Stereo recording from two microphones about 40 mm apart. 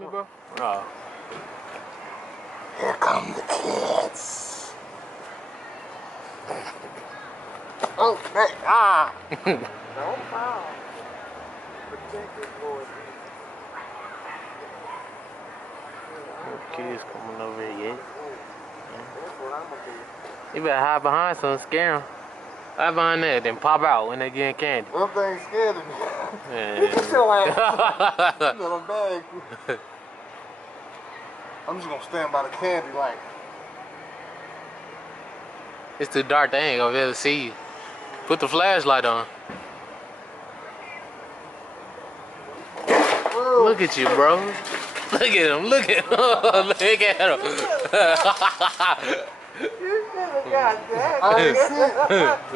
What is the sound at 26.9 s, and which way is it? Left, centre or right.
Speech, left.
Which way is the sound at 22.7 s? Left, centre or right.
Centre.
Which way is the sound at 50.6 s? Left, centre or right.
Right.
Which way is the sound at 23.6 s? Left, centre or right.
Right.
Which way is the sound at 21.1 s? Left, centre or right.
Right.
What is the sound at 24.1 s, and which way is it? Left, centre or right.
Speech, right.